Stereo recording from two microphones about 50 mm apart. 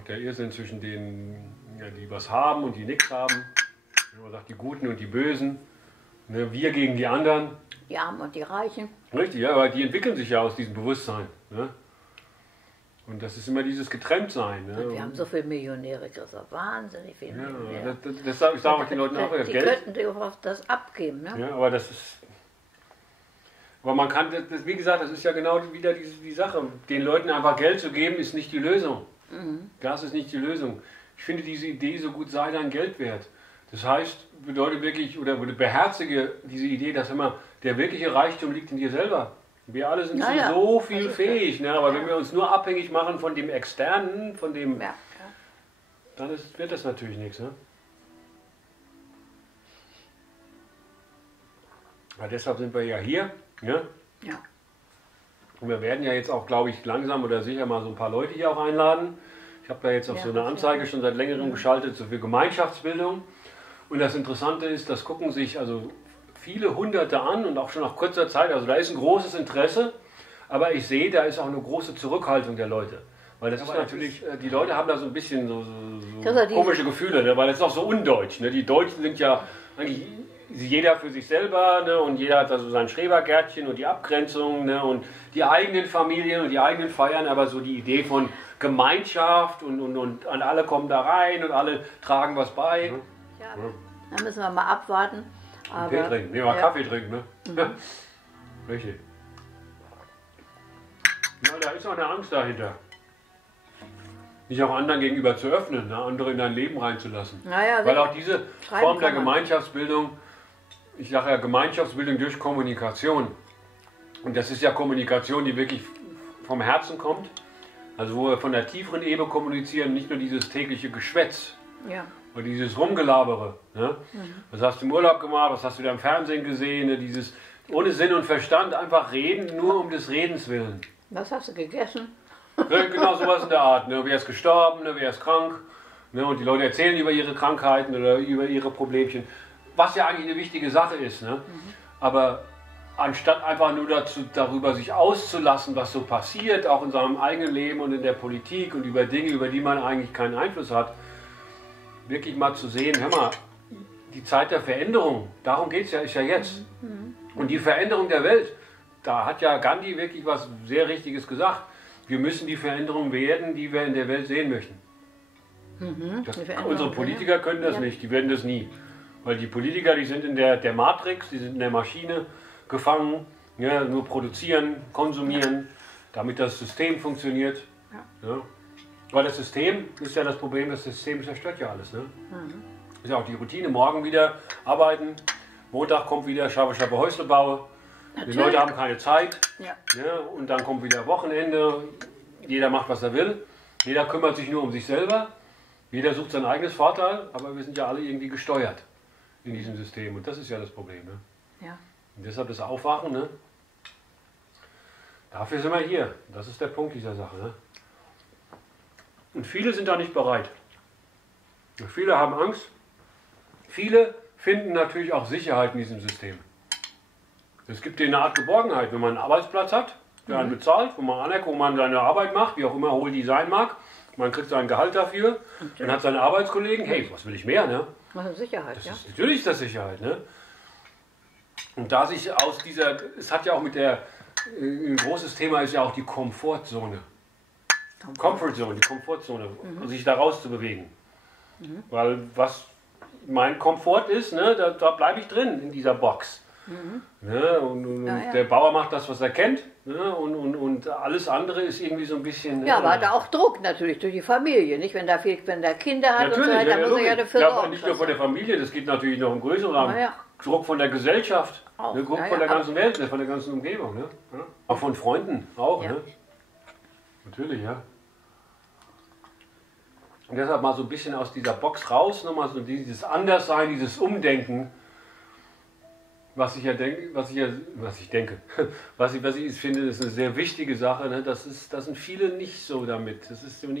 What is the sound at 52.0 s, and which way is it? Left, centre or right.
Speech, right.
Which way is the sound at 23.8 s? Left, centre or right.
Right.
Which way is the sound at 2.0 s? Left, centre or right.
Right.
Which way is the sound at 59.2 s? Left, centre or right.
Right.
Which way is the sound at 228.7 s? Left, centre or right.
Right.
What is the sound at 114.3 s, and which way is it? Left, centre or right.
Speech, right.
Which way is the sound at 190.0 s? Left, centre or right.
Right.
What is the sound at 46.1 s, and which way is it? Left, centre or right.
Speech, right.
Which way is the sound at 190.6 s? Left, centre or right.
Right.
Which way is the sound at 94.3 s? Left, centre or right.
Right.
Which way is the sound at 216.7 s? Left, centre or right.
Right.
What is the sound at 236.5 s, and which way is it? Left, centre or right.
Speech, right.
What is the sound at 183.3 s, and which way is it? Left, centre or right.
Speech, right.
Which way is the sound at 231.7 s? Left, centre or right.
Right.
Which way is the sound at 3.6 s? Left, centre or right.
Right.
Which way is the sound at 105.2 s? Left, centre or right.
Right.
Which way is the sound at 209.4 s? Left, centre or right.
Right.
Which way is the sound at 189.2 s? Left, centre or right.
Right.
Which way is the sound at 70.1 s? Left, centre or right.
Right.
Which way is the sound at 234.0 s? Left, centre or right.
Right.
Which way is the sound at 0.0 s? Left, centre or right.
Right.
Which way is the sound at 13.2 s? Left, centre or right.
Right.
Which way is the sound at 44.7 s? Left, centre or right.
Right.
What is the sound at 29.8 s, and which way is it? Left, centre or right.
Speech, right.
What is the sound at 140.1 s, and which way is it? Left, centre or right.
A man's voice, right.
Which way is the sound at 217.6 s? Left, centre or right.
Right.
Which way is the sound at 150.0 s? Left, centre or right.
Right.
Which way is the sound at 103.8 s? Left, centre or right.
Right.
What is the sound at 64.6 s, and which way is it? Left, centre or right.
Speech, right.